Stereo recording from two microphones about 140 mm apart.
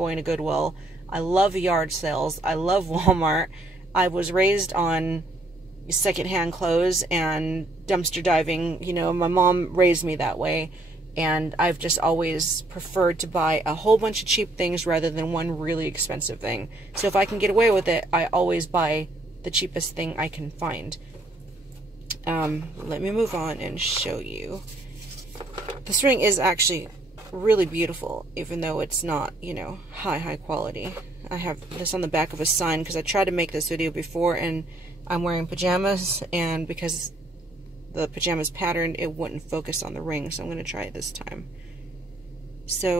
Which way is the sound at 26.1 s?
15° right (ahead or behind).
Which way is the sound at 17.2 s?
5° right (ahead or behind).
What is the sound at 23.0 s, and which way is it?
Speech, centre (ahead or behind).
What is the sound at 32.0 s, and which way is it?
Speech, 5° right (ahead or behind).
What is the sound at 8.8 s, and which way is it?
Speech, 15° right (ahead or behind).